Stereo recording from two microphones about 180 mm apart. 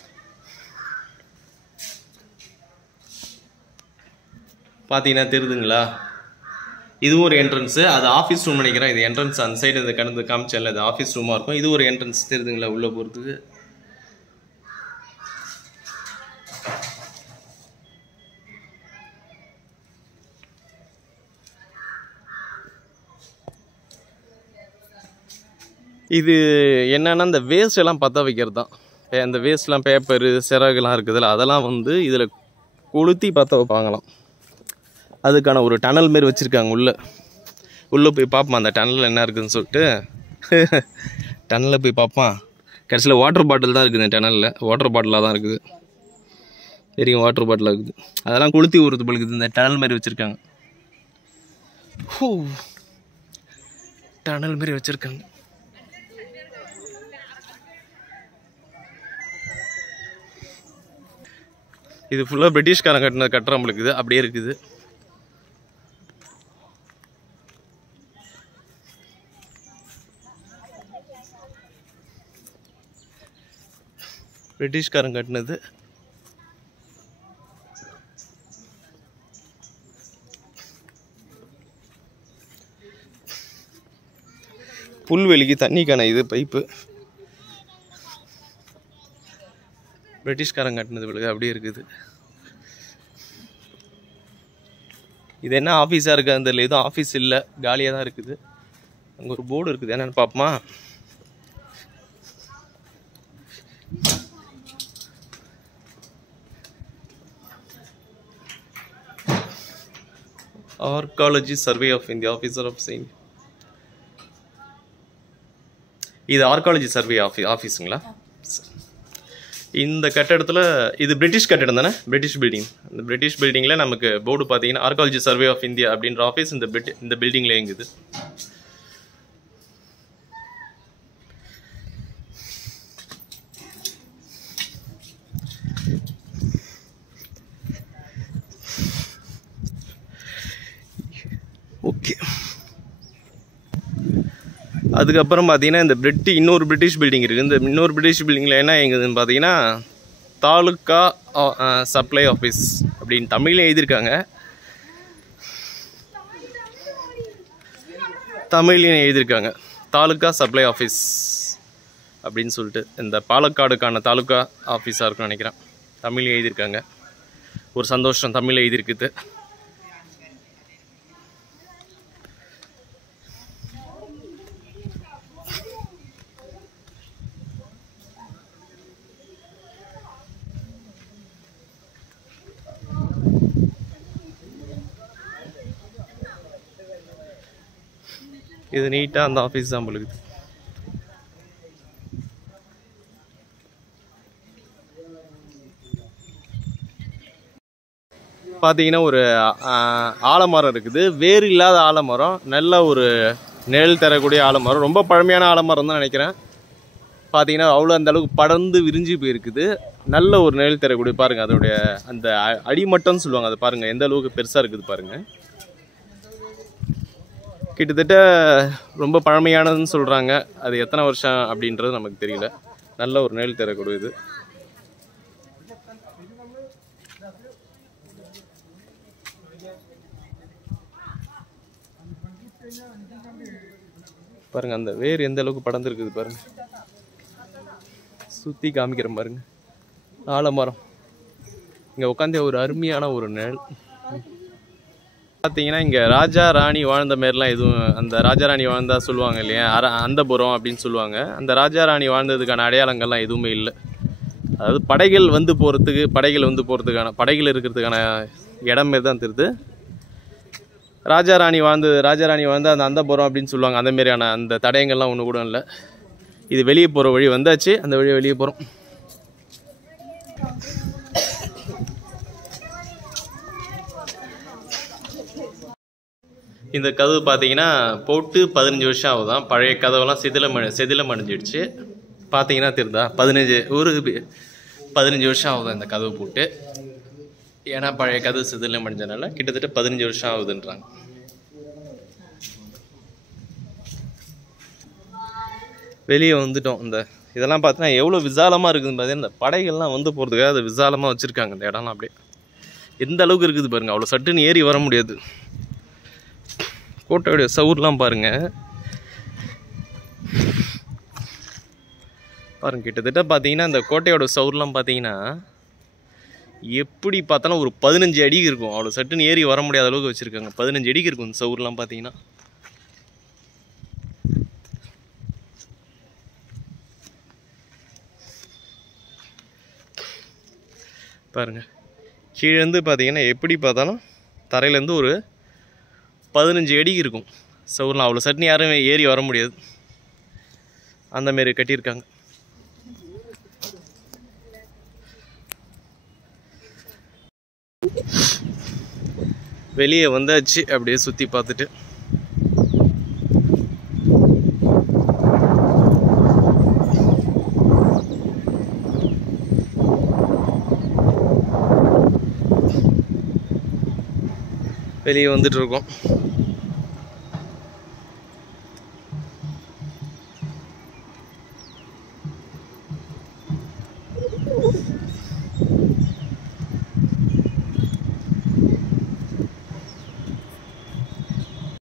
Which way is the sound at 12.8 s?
Centre (ahead or behind).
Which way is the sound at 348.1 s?
5° left (ahead or behind).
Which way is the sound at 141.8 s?
15° left (ahead or behind).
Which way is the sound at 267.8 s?
15° right (ahead or behind).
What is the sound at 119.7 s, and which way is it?
Speech, 5° left (ahead or behind).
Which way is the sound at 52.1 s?
30° left (ahead or behind).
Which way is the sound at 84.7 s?
5° left (ahead or behind).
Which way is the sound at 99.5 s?
10° left (ahead or behind).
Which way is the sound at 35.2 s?
15° right (ahead or behind).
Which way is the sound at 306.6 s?
5° left (ahead or behind).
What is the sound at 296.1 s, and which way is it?
Speech, 10° left (ahead or behind).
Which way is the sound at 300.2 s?
5° left (ahead or behind).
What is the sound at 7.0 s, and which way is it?
Speech, 10° left (ahead or behind).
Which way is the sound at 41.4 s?
40° left (ahead or behind).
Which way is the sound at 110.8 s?
5° left (ahead or behind).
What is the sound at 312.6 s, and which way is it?
Speech, 20° left (ahead or behind).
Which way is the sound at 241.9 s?
Centre (ahead or behind).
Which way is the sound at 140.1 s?
10° left (ahead or behind).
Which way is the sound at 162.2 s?
10° left (ahead or behind).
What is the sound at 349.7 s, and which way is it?
Speech, centre (ahead or behind).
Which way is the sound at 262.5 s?
10° right (ahead or behind).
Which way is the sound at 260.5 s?
10° right (ahead or behind).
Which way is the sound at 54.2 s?
10° left (ahead or behind).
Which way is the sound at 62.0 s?
5° left (ahead or behind).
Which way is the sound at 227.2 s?
55° right (ahead or behind).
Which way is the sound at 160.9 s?
35° left (ahead or behind).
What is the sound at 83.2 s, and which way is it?
Music, 10° left (ahead or behind).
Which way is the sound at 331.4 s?
10° left (ahead or behind).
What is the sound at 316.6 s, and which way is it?
Speech, 15° left (ahead or behind).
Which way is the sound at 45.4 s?
25° left (ahead or behind).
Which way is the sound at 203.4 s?
20° right (ahead or behind).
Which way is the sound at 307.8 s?
10° left (ahead or behind).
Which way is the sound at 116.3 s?
15° left (ahead or behind).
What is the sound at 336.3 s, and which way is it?
Speech, 10° left (ahead or behind).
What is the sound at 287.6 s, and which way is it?
Speech, 5° left (ahead or behind).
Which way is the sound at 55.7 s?
75° left (ahead or behind).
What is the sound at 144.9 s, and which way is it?
A man's voice, 10° left (ahead or behind).